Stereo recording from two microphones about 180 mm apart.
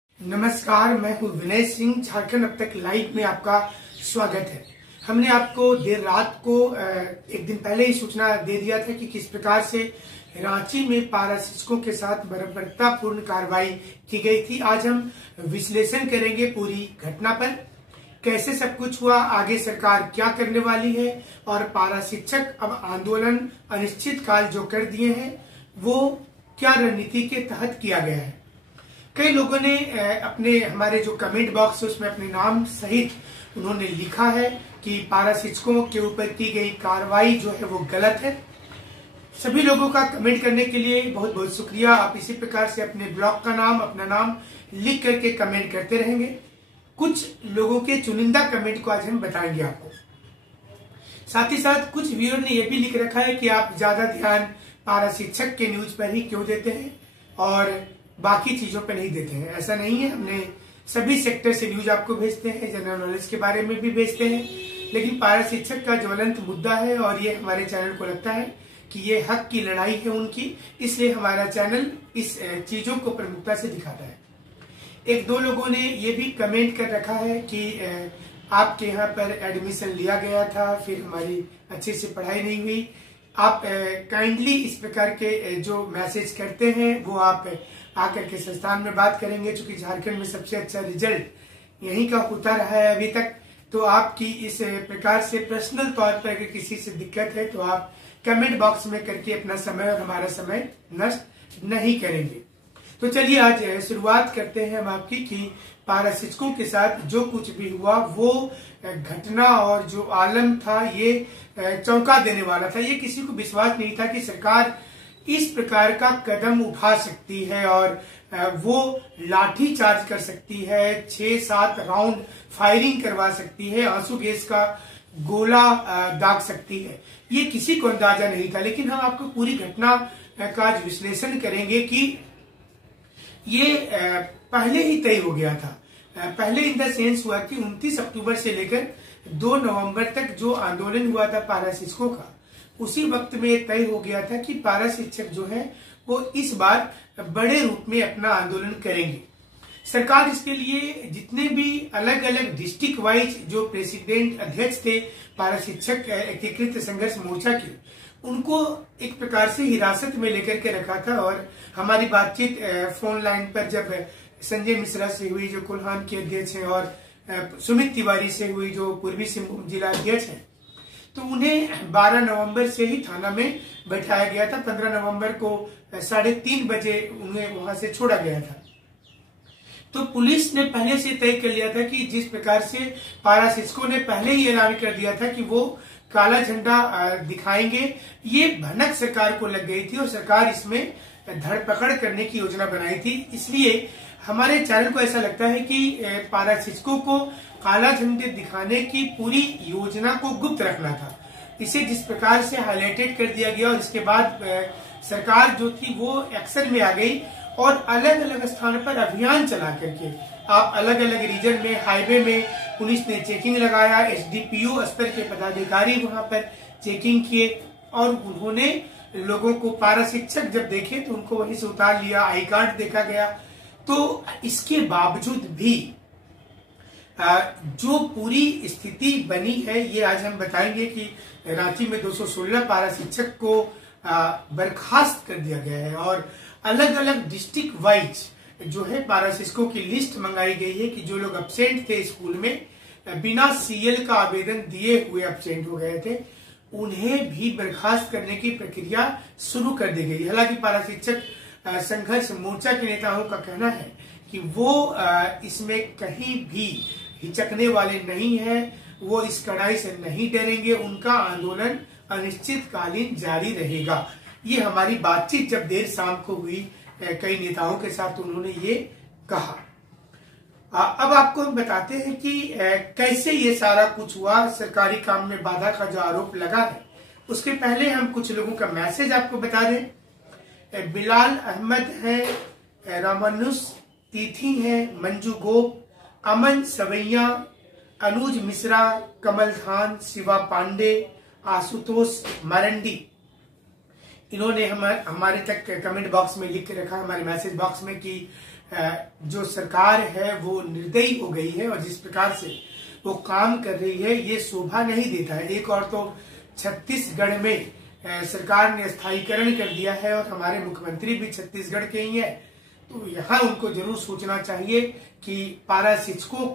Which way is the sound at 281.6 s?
15° right (ahead or behind).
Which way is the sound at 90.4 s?
15° right (ahead or behind).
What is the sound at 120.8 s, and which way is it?
Speech, 15° right (ahead or behind).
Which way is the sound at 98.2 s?
15° right (ahead or behind).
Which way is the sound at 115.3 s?
15° right (ahead or behind).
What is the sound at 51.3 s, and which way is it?
Speech, 15° right (ahead or behind).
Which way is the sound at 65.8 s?
15° right (ahead or behind).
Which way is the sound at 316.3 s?
15° right (ahead or behind).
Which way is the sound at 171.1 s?
15° right (ahead or behind).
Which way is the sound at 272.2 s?
15° right (ahead or behind).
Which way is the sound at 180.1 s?
15° right (ahead or behind).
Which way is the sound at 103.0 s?
15° right (ahead or behind).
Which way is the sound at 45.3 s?
15° right (ahead or behind).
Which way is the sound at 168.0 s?
15° right (ahead or behind).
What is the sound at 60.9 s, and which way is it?
Speech, 10° right (ahead or behind).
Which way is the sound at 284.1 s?
15° right (ahead or behind).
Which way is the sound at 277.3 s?
15° right (ahead or behind).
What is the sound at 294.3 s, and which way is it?
Speech, 15° right (ahead or behind).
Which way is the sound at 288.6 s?
15° right (ahead or behind).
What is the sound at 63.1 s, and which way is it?
Speech, 15° right (ahead or behind).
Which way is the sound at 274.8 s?
15° right (ahead or behind).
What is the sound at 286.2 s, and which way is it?
Speech, 15° right (ahead or behind).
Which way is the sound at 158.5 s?
15° right (ahead or behind).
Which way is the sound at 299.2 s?
15° right (ahead or behind).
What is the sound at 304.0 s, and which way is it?
Speech, 15° right (ahead or behind).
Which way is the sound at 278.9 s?
15° right (ahead or behind).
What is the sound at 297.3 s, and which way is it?
Speech, 15° right (ahead or behind).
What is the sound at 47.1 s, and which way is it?
Speech, 15° right (ahead or behind).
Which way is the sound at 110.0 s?
15° right (ahead or behind).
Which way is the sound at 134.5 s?
15° right (ahead or behind).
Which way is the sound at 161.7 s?
15° right (ahead or behind).